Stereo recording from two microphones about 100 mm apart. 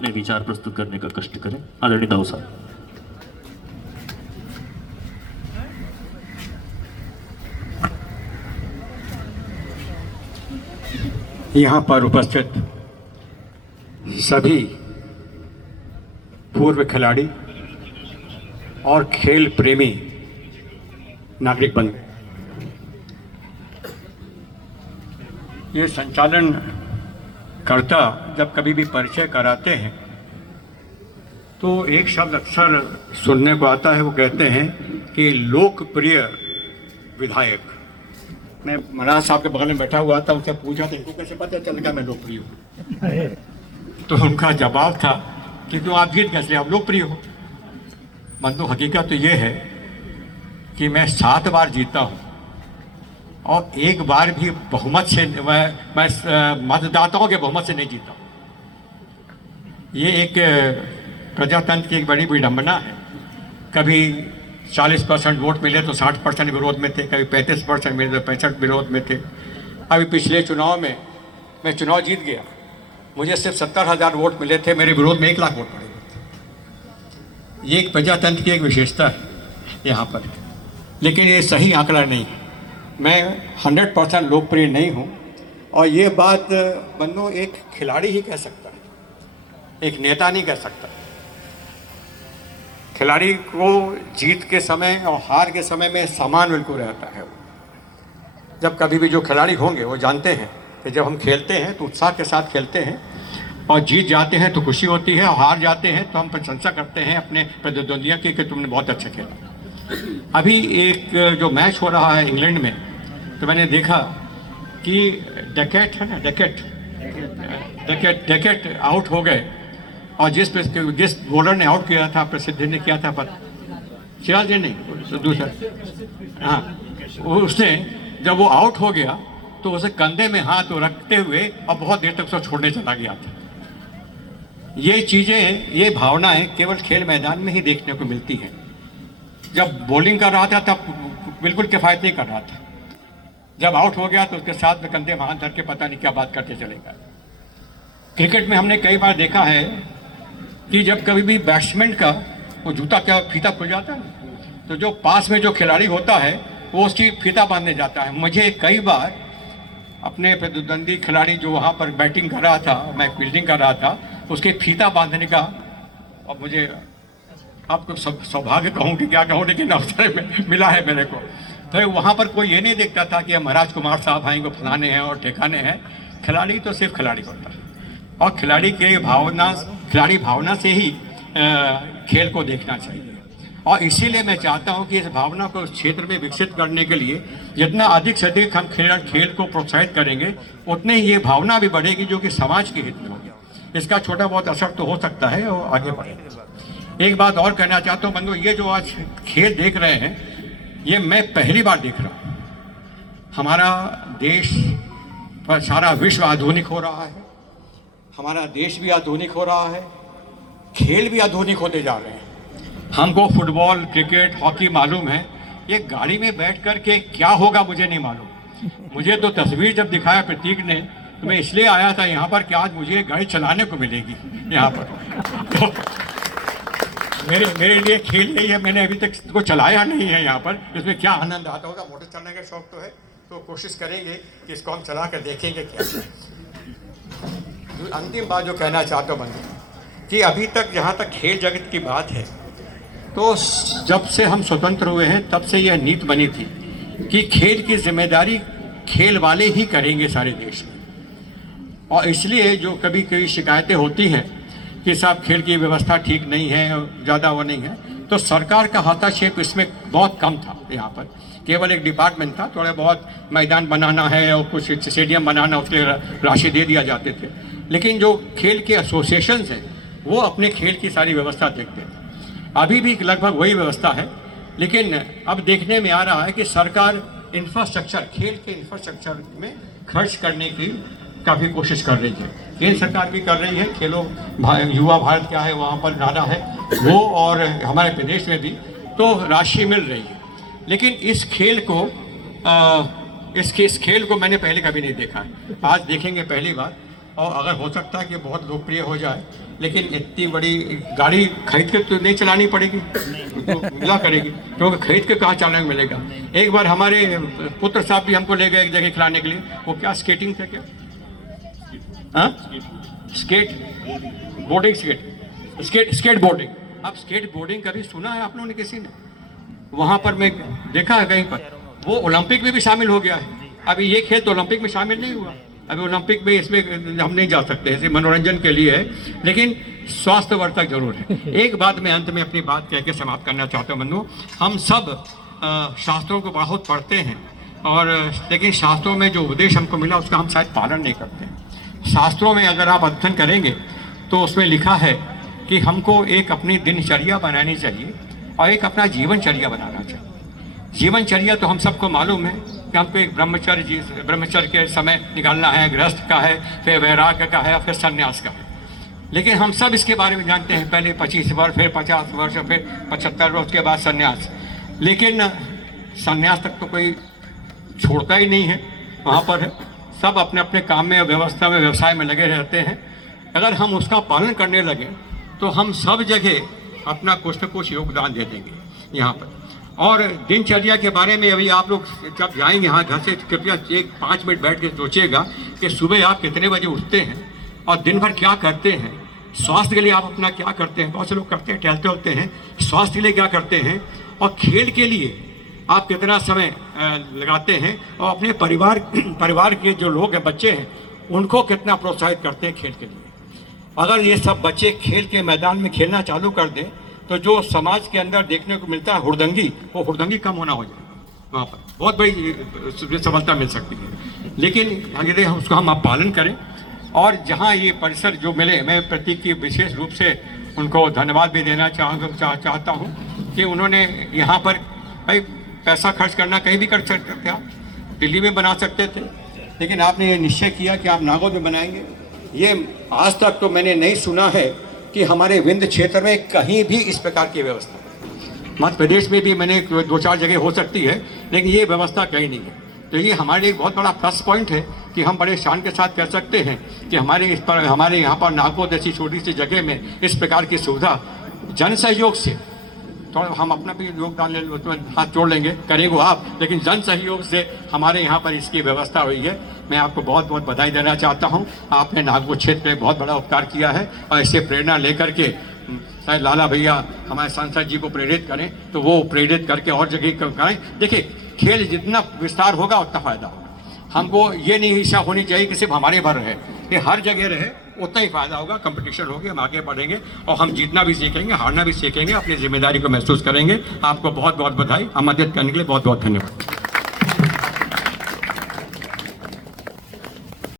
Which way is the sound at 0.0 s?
80° left.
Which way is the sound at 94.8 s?
55° left (ahead or behind).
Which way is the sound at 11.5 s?
90° left.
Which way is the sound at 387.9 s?
45° left (ahead or behind).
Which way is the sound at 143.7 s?
60° left (ahead or behind).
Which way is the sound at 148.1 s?
55° left (ahead or behind).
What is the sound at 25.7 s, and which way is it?
A man's voice, 80° left.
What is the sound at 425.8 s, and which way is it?
A man's voice, 45° left (ahead or behind).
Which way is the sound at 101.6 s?
40° left (ahead or behind).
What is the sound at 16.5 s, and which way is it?
A man's voice, 50° left (ahead or behind).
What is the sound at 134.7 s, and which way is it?
A man's voice, 60° left (ahead or behind).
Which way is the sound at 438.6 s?
55° left (ahead or behind).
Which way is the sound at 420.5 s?
55° left (ahead or behind).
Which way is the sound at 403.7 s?
85° left.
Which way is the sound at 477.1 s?
30° left (ahead or behind).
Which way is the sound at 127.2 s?
65° left (ahead or behind).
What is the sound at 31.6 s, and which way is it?
A man's voice, 55° left (ahead or behind).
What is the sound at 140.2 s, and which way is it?
A man's voice, 50° left (ahead or behind).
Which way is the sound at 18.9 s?
60° left (ahead or behind).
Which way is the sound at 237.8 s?
45° left (ahead or behind).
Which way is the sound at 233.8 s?
30° left (ahead or behind).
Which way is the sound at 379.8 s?
50° left (ahead or behind).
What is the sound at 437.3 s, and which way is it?
A man's voice, 55° left (ahead or behind).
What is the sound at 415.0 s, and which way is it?
A man's voice, 55° left (ahead or behind).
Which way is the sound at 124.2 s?
60° left (ahead or behind).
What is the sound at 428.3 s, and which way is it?
A man's voice, 55° left (ahead or behind).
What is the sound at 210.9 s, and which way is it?
A man's voice, 90° left.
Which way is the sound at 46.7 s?
55° left (ahead or behind).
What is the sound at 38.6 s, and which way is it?
A man's voice, 90° left.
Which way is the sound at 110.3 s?
55° left (ahead or behind).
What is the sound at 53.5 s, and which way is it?
A man's voice, 55° left (ahead or behind).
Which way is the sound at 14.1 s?
50° left (ahead or behind).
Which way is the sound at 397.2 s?
50° left (ahead or behind).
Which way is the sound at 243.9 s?
50° left (ahead or behind).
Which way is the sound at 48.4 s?
55° left (ahead or behind).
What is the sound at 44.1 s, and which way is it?
A man's voice, 50° left (ahead or behind).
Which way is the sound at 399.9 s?
70° left (ahead or behind).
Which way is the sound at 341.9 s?
45° left (ahead or behind).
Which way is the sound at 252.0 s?
55° left (ahead or behind).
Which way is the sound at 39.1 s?
75° left (ahead or behind).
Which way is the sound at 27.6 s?
90° left.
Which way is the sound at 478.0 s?
45° left (ahead or behind).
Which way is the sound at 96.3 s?
30° left (ahead or behind).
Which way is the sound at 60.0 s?
60° left (ahead or behind).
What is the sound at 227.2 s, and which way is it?
A man's voice, 60° left (ahead or behind).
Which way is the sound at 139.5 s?
50° left (ahead or behind).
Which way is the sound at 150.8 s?
75° left (ahead or behind).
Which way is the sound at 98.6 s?
35° left (ahead or behind).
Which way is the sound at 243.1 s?
35° left (ahead or behind).